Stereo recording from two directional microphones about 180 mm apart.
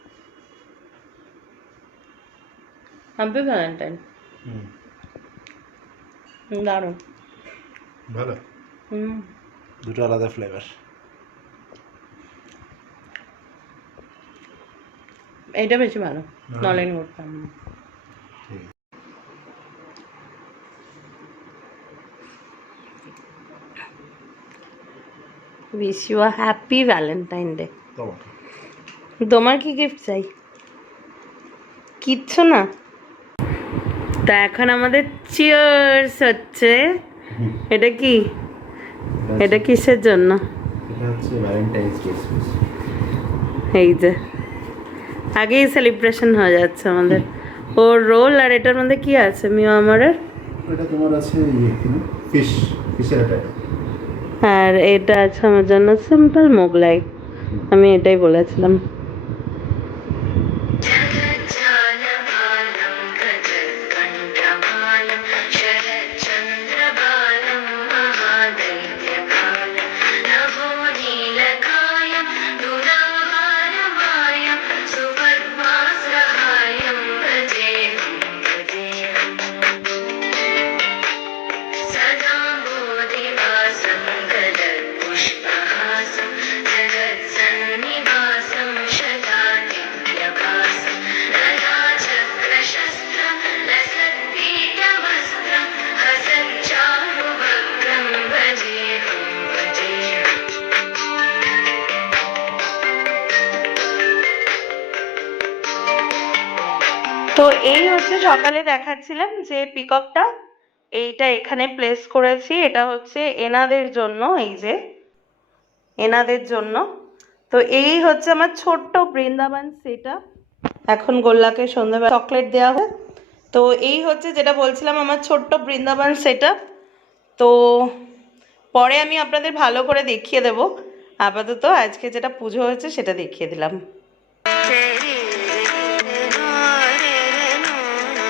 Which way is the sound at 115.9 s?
10° right (ahead or behind).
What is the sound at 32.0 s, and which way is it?
A woman's voice, 5° left (ahead or behind).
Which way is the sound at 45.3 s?
Centre (ahead or behind).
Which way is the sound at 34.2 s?
5° right (ahead or behind).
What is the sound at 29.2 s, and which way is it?
A woman's voice, 10° left (ahead or behind).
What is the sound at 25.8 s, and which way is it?
A woman's voice, 10° left (ahead or behind).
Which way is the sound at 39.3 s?
Centre (ahead or behind).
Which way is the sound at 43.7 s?
Centre (ahead or behind).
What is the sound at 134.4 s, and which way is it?
Music, 75° left (ahead or behind).